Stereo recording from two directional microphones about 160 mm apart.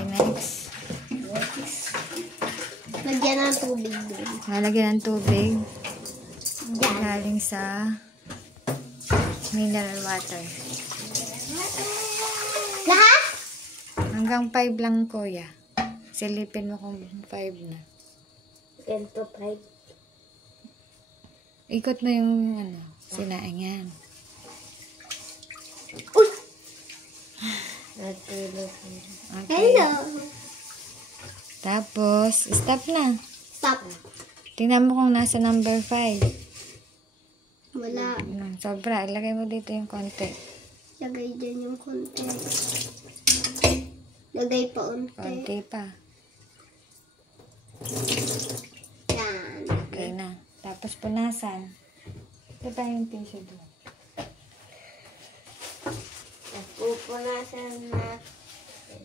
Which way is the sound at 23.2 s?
60° right (ahead or behind).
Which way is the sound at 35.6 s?
35° right (ahead or behind).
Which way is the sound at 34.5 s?
50° right (ahead or behind).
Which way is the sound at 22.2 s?
45° right (ahead or behind).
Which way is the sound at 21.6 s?
70° right (ahead or behind).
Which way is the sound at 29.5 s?
45° right (ahead or behind).